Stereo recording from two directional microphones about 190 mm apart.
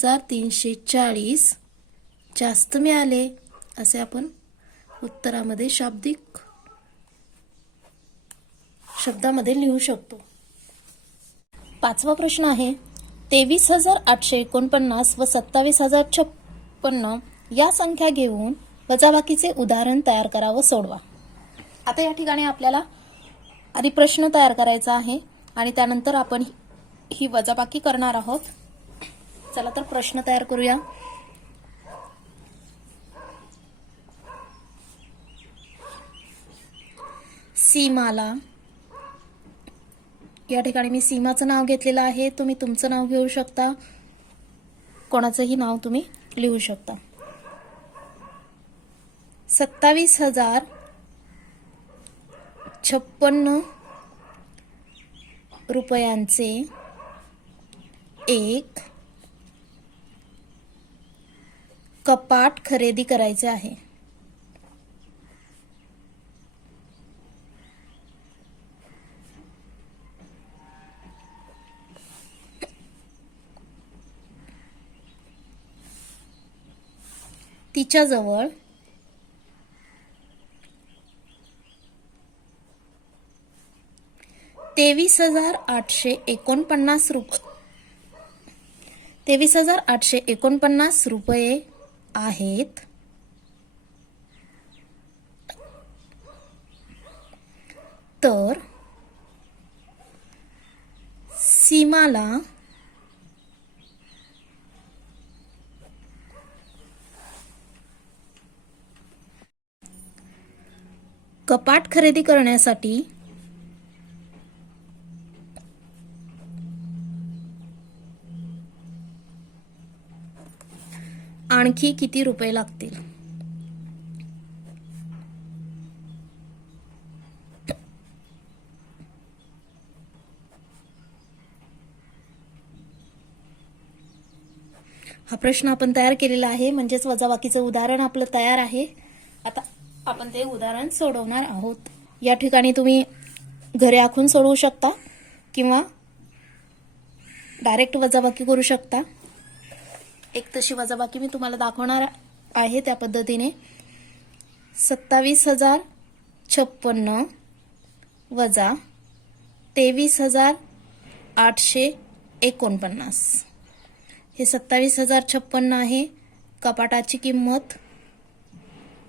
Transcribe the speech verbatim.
हजार तीनशे चाळीस जास्त मिळाले असे आपण उत्तरामध्ये शाब्दिक शब्दामध्ये लिहू शकतो. पाचवा प्रश्न आहे, तेवीस हजार आठशे एकोणपन्नास व सत्तावीस हजार छप्पन्न या संख्या घेऊन वजाबाकीचे उदाहरण तयार करा व सोडवा. आता या ठिकाणी आपल्याला आधी प्रश्न तयार करायचा आहे आणि त्यानंतर आपण ही वजाबाकी करणार आहोत. चला तर प्रश्न तयार करूया. सीमाला, या ठिकाणी मी सीमाचं नाव घेतलेलं आहे, तुम्ही तुमचं नाव घेऊ शकता, कोणाचंही नाव तुम्ही लिहू शकता. सत्तावीस हजार छप्पन्न रुपयांचे एक कपाट खरेदी करायचे आहे. तिच्याजवळ तेवीस हजार आठशे एकोणपन्नास रुपये तेवीस हजार आठशे एकोणपन्नास रुपये आहेत. तर सीमाला कपाट खरेदी करण्यासाठी आणखी किती रुपये लागतील? हा प्रश्न आपण तयार केलेला आहे, म्हणजेच वजाबाकीचं उदाहरण आपलं तयार आहे. आता आपण ते उदाहरण सोडवणार आहोत. या ठिकाणी तुम्ही घरी आखून सोडवू शकता किंवा डायरेक्ट वजाबाकी करू शकता. एक तशी वजाबाकी मी तुम्हाला दाखवणार आहे त्या पद्धतीने. सत्तावीस हजार छप्पन्न वजा तेवीस हजार आठशे एकोणपन्नास. हे सत्तावीस हजार छप्पन्न आहे, कपाटाची किंमत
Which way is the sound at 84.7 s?
50° right (ahead or behind).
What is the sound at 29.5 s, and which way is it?
Speech, 30° right (ahead or behind).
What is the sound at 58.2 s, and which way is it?
Speech, 50° right (ahead or behind).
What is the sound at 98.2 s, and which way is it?
Speech, 50° right (ahead or behind).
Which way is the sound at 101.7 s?
55° right (ahead or behind).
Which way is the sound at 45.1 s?
25° right (ahead or behind).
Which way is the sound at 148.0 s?
45° right (ahead or behind).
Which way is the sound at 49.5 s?
45° right (ahead or behind).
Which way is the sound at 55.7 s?
50° right (ahead or behind).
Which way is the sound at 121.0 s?
50° right (ahead or behind).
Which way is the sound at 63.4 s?
50° right (ahead or behind).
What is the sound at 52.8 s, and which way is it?
Speech, 50° right (ahead or behind).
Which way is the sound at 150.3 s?
15° right (ahead or behind).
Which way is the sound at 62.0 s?
50° right (ahead or behind).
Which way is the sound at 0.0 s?
45° right (ahead or behind).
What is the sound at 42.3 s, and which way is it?
Speech, 50° right (ahead or behind).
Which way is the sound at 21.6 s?
20° right (ahead or behind).